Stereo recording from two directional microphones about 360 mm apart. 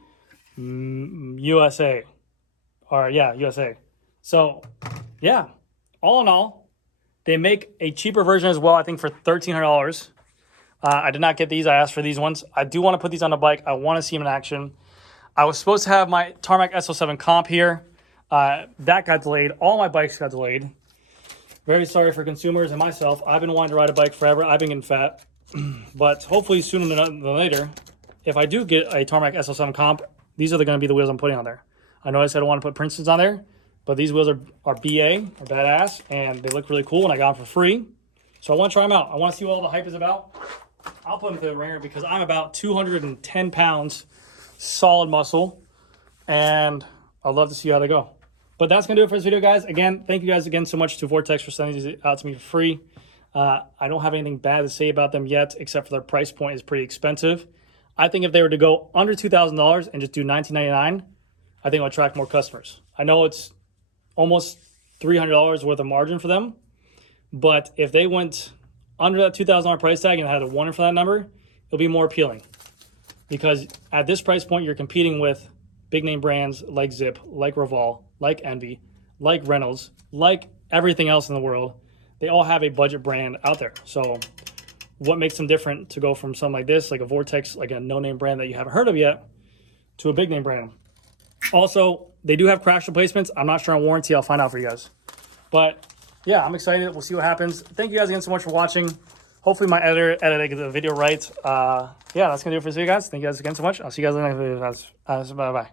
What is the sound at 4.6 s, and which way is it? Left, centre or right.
Thunk, centre.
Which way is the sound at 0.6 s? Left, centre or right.
Centre.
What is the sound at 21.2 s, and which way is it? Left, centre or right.
Speech, centre.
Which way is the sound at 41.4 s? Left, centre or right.
Right.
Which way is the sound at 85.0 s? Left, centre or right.
Centre.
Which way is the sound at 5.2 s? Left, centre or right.
Left.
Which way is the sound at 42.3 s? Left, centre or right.
Right.